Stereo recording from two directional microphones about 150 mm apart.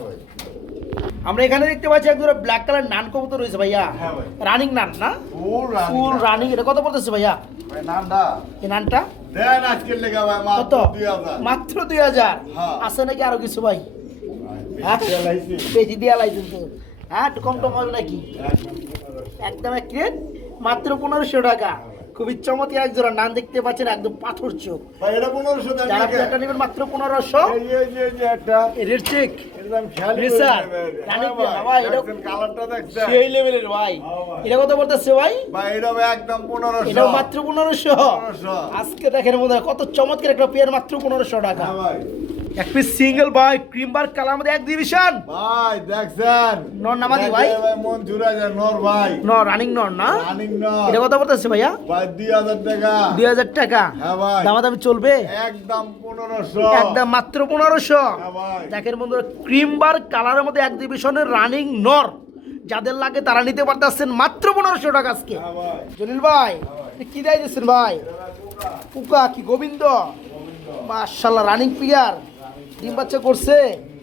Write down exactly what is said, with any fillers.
আমরা এখানে দেখতে পাচ্ছি এক জোড়া ব্ল্যাক কালার নান কবুতর রয়েছে ভাইয়া। হ্যাঁ ভাই, রানিং নান না? Full running. এটা কত পড়তেছে ভাইয়া? ভাই নানটা, এই নানটা দেন আজকের লেগা ভাই মাত্র দুই হাজার। মাত্র দুই হাজার? হ্যাঁ। আছে নাকি আরো কিছু ভাই? বেশি দিয়া লাইছেন তো। হ্যাঁ, একটু কম টম হবে নাকি? একদম এক রেট মাত্র পনেরোশো টাকা। খুবই চমৎকার এক জোড়া নান দেখতে পাচ্ছেন, একদম পাথর চোখ ভাই। এটা পনেরোশো টাকা। যারা একটা নেবেন মাত্র পনেরোশো। এই যে যে একটা রেড চেক একদম খেয়ালি স্যার রানি ভাই, এটা কালারটা দেখছেন সেই লেভেলের ভাই। এটা কত পড়তেছে ভাই? ভাই এটা একদম পনেরোশো। এটা মাত্র পনেরোশো। আজকে দেখেন মনে হয় কত চমৎকার একটা পেয়ার, মাত্র পনেরোশো টাকা। হ্যাঁ ভাই, এক পিস সিঙ্গেল ভাই, ক্রিমবার কালার মধ্যে এক ডিভিশন ভাই। দেখছেন নর নামাদি ভাই, ভাই মন জুড়া যায় নর ভাই। নর রানিং নর না? রানিং নর। এটা কত পড়তেছে ভাইয়া? ভাই দুই হাজার টাকা। দুই হাজার টাকা? হ্যাঁ ভাই। দামাদামি চলবে? একদম পনেরোশো। একদম মাত্র পনেরোশো। হ্যাঁ ভাই। দেখেন বন্ধুরা, ক্রিমবার কালারের মধ্যে এক ডিভিশনের রানিং নর, যাদের লাগে তারা নিতে পারতেছেন মাত্র পনেরোশো টাকা আজকে। হ্যাঁ ভাই। জলিল ভাই কি দাই দিচ্ছেন ভাই? পুকা কি গোবিন্দ? মাশাআল্লাহ রানিং পিয়ার, ডিম বাচ্চা করছে।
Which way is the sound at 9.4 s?
35° right (ahead or behind).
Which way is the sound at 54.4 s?
35° left (ahead or behind).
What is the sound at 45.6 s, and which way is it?
Speech, 35° right (ahead or behind).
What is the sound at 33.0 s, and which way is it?
Speech, 35° left (ahead or behind).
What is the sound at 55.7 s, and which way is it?
Speech, 30° right (ahead or behind).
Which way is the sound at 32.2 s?
Centre (ahead or behind).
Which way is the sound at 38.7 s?
50° left (ahead or behind).